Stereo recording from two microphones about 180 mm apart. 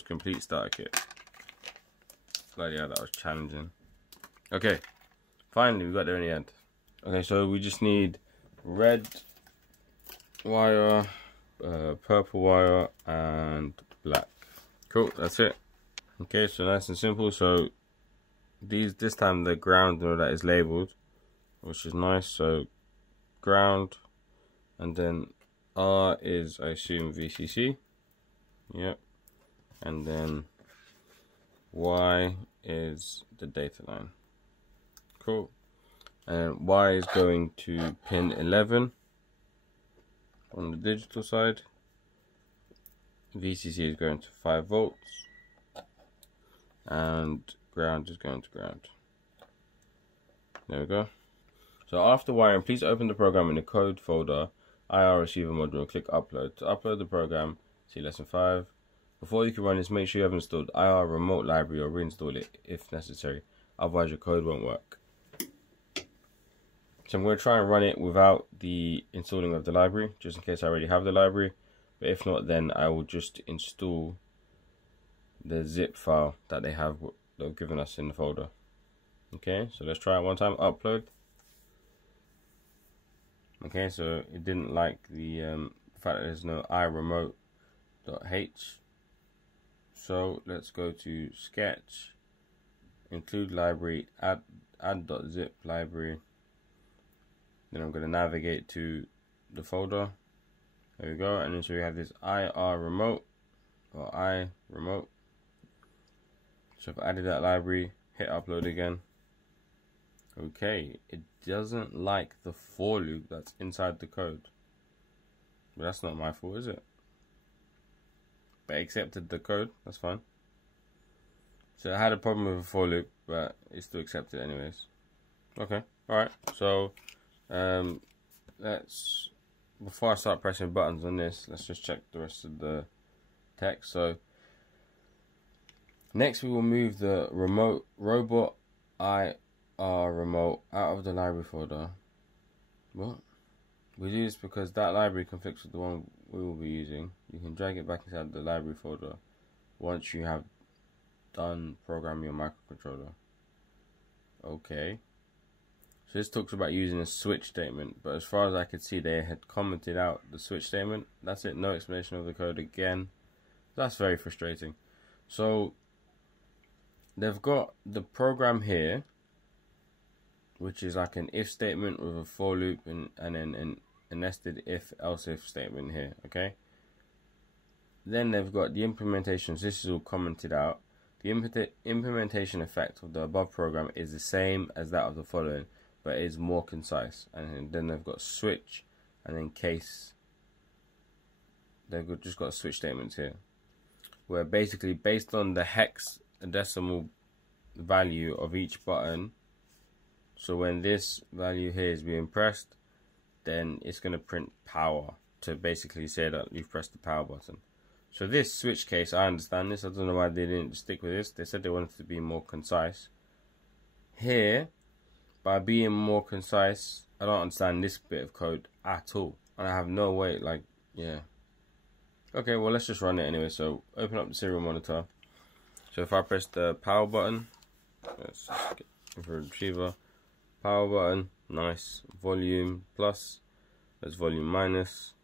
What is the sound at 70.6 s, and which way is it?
Speech, 35° left (ahead or behind).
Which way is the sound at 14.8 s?
20° left (ahead or behind).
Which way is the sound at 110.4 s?
20° left (ahead or behind).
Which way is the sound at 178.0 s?
20° left (ahead or behind).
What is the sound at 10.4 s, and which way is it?
Speech, 55° left (ahead or behind).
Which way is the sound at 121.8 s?
15° left (ahead or behind).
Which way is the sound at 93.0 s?
20° left (ahead or behind).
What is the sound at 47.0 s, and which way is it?
Speech, 25° left (ahead or behind).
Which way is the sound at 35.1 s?
25° left (ahead or behind).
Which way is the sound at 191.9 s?
20° left (ahead or behind).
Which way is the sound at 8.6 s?
70° left (ahead or behind).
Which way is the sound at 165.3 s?
20° left (ahead or behind).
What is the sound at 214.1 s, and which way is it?
Speech, 15° left (ahead or behind).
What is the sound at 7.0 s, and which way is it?
Speech, 40° left (ahead or behind).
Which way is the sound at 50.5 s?
30° left (ahead or behind).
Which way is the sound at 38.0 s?
30° left (ahead or behind).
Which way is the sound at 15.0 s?
15° left (ahead or behind).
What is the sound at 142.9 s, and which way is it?
Speech, 20° left (ahead or behind).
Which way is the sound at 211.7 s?
20° left (ahead or behind).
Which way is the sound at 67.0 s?
35° left (ahead or behind).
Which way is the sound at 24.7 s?
30° left (ahead or behind).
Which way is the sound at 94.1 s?
20° left (ahead or behind).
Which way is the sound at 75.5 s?
35° left (ahead or behind).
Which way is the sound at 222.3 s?
20° left (ahead or behind).